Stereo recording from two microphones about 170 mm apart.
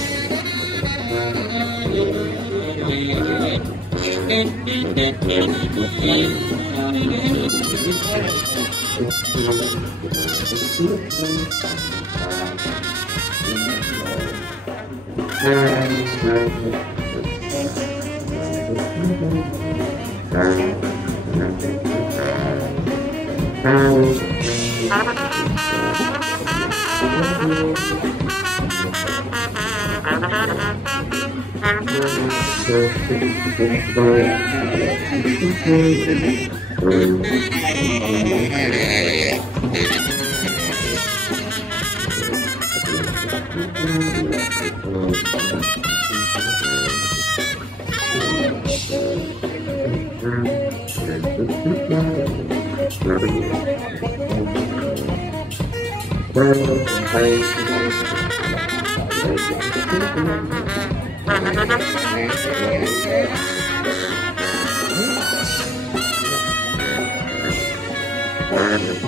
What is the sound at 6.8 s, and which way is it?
Speech, 35° right (ahead or behind).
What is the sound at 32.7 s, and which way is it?
Speech, 15° right (ahead or behind).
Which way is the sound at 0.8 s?
30° right (ahead or behind).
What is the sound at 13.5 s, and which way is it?
Music, 10° right (ahead or behind).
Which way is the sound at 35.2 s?
5° right (ahead or behind).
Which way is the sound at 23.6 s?
20° right (ahead or behind).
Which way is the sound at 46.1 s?
5° left (ahead or behind).